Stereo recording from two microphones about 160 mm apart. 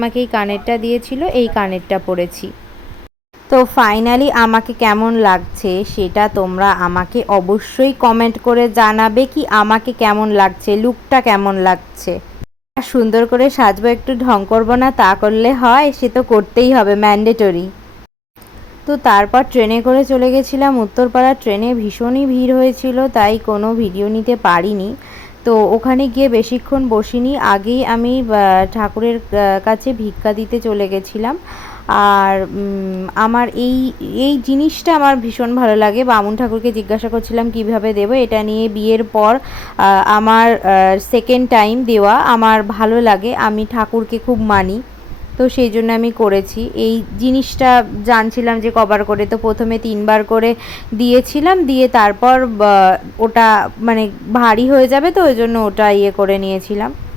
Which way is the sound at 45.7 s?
5° left (ahead or behind).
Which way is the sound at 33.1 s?
Centre (ahead or behind).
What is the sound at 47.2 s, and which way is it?
A woman's voice, centre (ahead or behind).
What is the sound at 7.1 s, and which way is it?
A woman's voice, 20° left (ahead or behind).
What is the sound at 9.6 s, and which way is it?
A woman's voice, centre (ahead or behind).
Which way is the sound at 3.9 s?
15° left (ahead or behind).